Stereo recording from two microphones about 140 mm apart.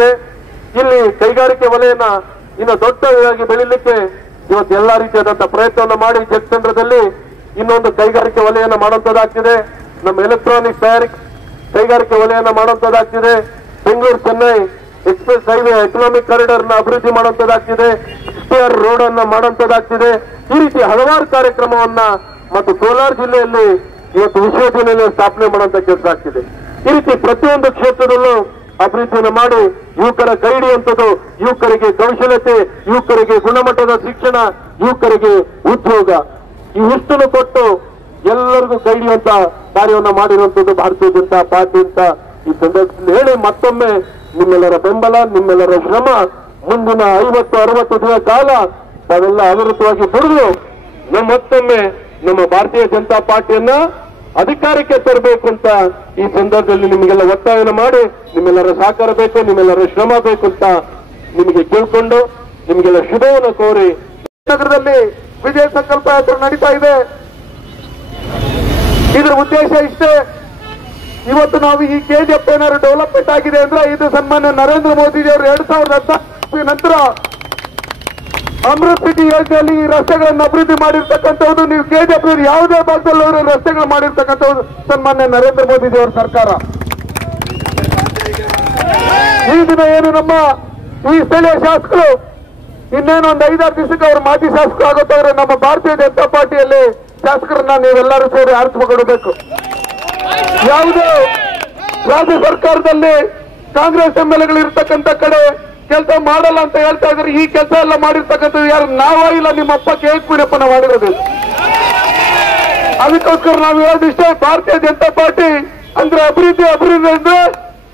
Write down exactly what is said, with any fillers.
ಇಲ್ಲಿ ಕೈಗಾರಿಕೆ ವಲಯನ ಇನ್ನು ದೊಡ್ಡದಾಗಿ ಬೆಳಿಲಿಕ್ಕೆ ಇವತ್ತು ಎಲ್ಲಾ ರೀತಿಯಾದಂತಹ ಪ್ರಯತ್ನವನ್ನು ಮಾಡಿ ಜಗಚಂದ್ರದಲ್ಲಿ ಇನ್ನೊಂದು ಕೈಗಾರಿಕೆ ವಲಯನ ಮಾಡುವಂತದ್ದಾಗ್ತಿದೆ. ನಮ್ಮ ಎಲೆಕ್ಟ್ರಾನಿಕ್ಸ್ ತಯಾರಿಕೆ ಕೈಗಾರಿಕೆ ವಲಯನ ಮಾಡುವಂತದ್ದಾಗ್ತಿದೆ. Bengaluru Chennai express highway economic corridor ನ ಅಭಿವೃದ್ಧಿ ಮಾಡುವಂತದ್ದಾಗ್ತಿದೆ. ಸ್ಟಿಯರ್ ರೋಡ್ ಅನ್ನ ಮಾಡುವಂತದ್ದಾಗ್ತಿದೆ. ಈ ರೀತಿ ಹಲವಾರು ಕಾರ್ಯಕ್ರಮವನ್ನ ಮತ್ತು ಕೋಲಾರ ಜಿಲ್ಲೆಯಲ್ಲಿ ಇವತ್ತು ವಿಶ್ವವಿದ್ಯಾನಿಲಯ ಸ್ಥಾಪನೆ ಮಾಡುವಂತ ಕೆಲಸ ಆಗ್ತಿದೆ. ಈ ರೀತಿ ಪ್ರತಿಯೊಂದು ಕ್ಷೇತ್ರದಲ್ಲೂ ಅಭಿವೃದ್ಧಿಯನ್ನು ಮಾಡಿ ಯುವಕರ ಕೈ ಹಿಡಿಯುವಂಥದ್ದು, ಯುವಕರಿಗೆ ಕೌಶಲ್ಯತೆ, ಯುವಕರಿಗೆ ಗುಣಮಟ್ಟದ ಶಿಕ್ಷಣ, ಯುವಕರಿಗೆ ಉದ್ಯೋಗ ಇವಿಷ್ಟನ್ನು ಕೊಟ್ಟು ಎಲ್ಲರಿಗೂ ಕೈ ಹಿಡಿಯುವಂತ ಕಾರ್ಯವನ್ನು ಮಾಡಿರುವಂತದ್ದು ಭಾರತೀಯ ಜನತಾ ಪಾರ್ಟಿ ಅಂತ ಈ ಸಂದರ್ಭದಲ್ಲಿ ಹೇಳಿ ಮತ್ತೊಮ್ಮೆ ನಿಮ್ಮೆಲ್ಲರ ಬೆಂಬಲ, ನಿಮ್ಮೆಲ್ಲರ ಶ್ರಮ ಮುಂದಿನ ಐವತ್ತು ಅರವತ್ತು ದಿನ ಕಾಲ ತಾವೆಲ್ಲ ಅವಿರತವಾಗಿ ದುಡಿದು ನಮ್ಮ ಮತ್ತೊಮ್ಮೆ ನಮ್ಮ ಭಾರತೀಯ ಜನತಾ ಪಾರ್ಟಿಯನ್ನ ಅಧಿಕಾರಕ್ಕೆ ತರಬೇಕು ಅಂತ ಈ ಸಂದರ್ಭದಲ್ಲಿ ನಿಮಗೆಲ್ಲ ಒತ್ತಾಯನ ಮಾಡಿ ನಿಮ್ಮೆಲ್ಲರ ಸಹಕಾರ ಬೇಕು, ನಿಮ್ಮೆಲ್ಲರ ಶ್ರಮ ಬೇಕು ಅಂತ ನಿಮಗೆ ಕೇಳ್ಕೊಂಡು ನಿಮಗೆಲ್ಲ ಶುಭವನ್ನು ಕೋರಿ ನಗರದಲ್ಲಿ ವಿಜಯ ಸಂಕಲ್ಪ ಯಾತ್ರೆ ನಡೀತಾ ಇದೆ. ಇದರ ಉದ್ದೇಶ ಇಷ್ಟೇ, ಇವತ್ತು ನಾವು ಈ ಕೆಜಿಎಫ್ ಏನಾದ್ರು ಡೆವಲಪ್ಮೆಂಟ್ ಆಗಿದೆ ಅಂದ್ರೆ ಇದು ಸನ್ಮಾನ್ಯ ನರೇಂದ್ರ ಮೋದಿಜಿಯವರು ಎರಡ್ ಸಾವಿರದ ಹದಿನಾಲ್ಕು ನಂತರ ಅಮೃತ್ ಸಿಟಿ ಯೋಜನೆಯಲ್ಲಿ ಈ ರಸ್ತೆಗಳನ್ನು ಅಭಿವೃದ್ಧಿ ಮಾಡಿರ್ತಕ್ಕಂಥದ್ದು. ನೀವು ಕೆಜಿಎಫ್ ಯಾವುದೇ ಭಾಗದಲ್ಲಿ ಅವರು ರಸ್ತೆಗಳು ಮಾಡಿರ್ತಕ್ಕಂಥದ್ದು ಸನ್ಮಾನ್ಯ ನರೇಂದ್ರ ಮೋದಿಜಿಯವರ ಸರ್ಕಾರ. ಈ ದಿನ ಏನು ನಮ್ಮ ಈ ಸ್ಥಳೀಯ ಶಾಸಕರು ಇನ್ನೇನು ಒಂದು ಐದಾರು ದಿವಸಕ್ಕೆ ಅವರು ಮಾಜಿ ಶಾಸಕರು ಆಗುತ್ತವ್ರೆ, ನಮ್ಮ ಭಾರತೀಯ ಜನತಾ ಪಾರ್ಟಿಯಲ್ಲಿ ಶಾಸಕರನ್ನ ನೀವೆಲ್ಲರೂ ಸೇರಿ ಆರಿಸಿಕೊಡಬೇಕು. ಯಾವುದೇ ರಾಜ್ಯ ಸರ್ಕಾರದಲ್ಲಿ ಕಾಂಗ್ರೆಸ್ ಎಂ ಎಲ್ ಎಗಳು ಇರ್ತಕ್ಕಂಥ ಕಡೆ ಕೆಲಸ ಮಾಡಲ್ಲ ಅಂತ ಹೇಳ್ತಾ ಇದ್ರೆ ಈ ಕೆಲಸ ಎಲ್ಲ ಮಾಡಿರ್ತಕ್ಕಂಥದ್ದು ಯಾರು ನಾವ ಇಲ್ಲ ನಿಮ್ಮ ಅಪ್ಪ ಕೆ ಎಚ್ ಮುನಿಯಪ್ಪನ ಮಾಡಿರೋದು. ಅದಕ್ಕೋಸ್ಕರ ನಾವು ಹೇಳೋದಿಷ್ಟೇ, ಭಾರತೀಯ ಜನತಾ ಪಾರ್ಟಿ ಅಂದ್ರೆ ಅಭಿವೃದ್ಧಿ ಅಭಿವೃದ್ಧಿ ಅಂದ್ರೆ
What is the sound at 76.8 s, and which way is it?
A man's voice, 20° left (ahead or behind).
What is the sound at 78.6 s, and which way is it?
Speech, 20° left (ahead or behind).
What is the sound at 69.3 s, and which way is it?
A man's voice, 20° left (ahead or behind).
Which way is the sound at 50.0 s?
Centre (ahead or behind).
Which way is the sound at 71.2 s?
20° left (ahead or behind).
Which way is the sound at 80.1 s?
15° left (ahead or behind).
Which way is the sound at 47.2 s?
15° right (ahead or behind).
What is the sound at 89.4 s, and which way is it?
A man's voice, 5° left (ahead or behind).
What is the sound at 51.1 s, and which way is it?
A man's voice, 10° left (ahead or behind).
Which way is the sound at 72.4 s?
30° left (ahead or behind).